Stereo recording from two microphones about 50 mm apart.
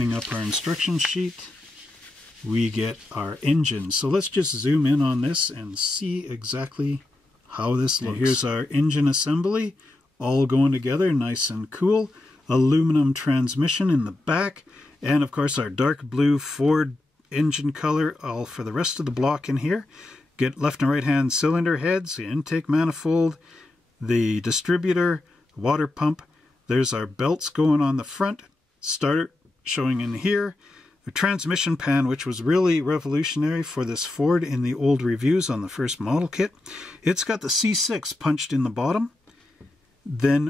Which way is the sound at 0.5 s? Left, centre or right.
Centre.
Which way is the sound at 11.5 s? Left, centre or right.
Right.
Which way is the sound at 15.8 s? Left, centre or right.
Centre.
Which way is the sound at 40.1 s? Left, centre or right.
Centre.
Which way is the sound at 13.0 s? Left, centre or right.
Centre.